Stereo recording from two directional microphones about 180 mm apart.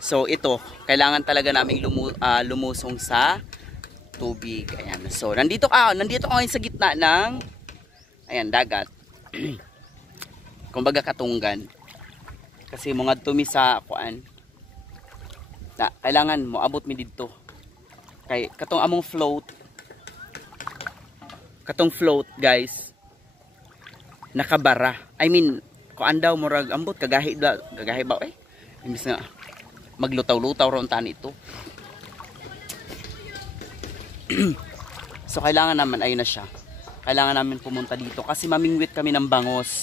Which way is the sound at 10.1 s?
5° right (ahead or behind).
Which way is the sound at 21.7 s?
10° right (ahead or behind).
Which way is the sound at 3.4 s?
50° left (ahead or behind).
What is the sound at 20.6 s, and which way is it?
Boat, 45° left (ahead or behind).